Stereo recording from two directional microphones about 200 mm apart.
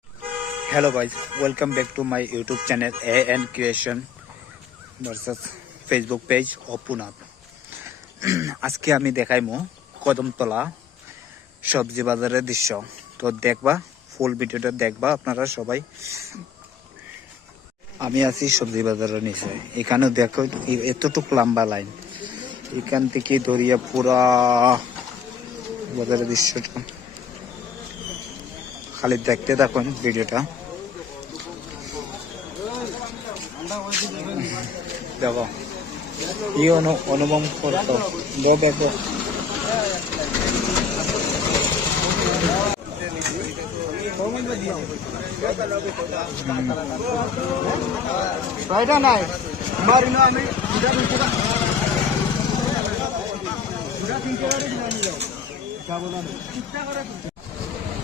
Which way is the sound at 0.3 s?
10° right (ahead or behind).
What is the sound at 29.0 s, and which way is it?
A man's voice, 15° right (ahead or behind).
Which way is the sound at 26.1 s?
20° right (ahead or behind).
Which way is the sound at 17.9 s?
20° right (ahead or behind).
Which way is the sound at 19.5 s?
20° right (ahead or behind).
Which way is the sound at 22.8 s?
20° right (ahead or behind).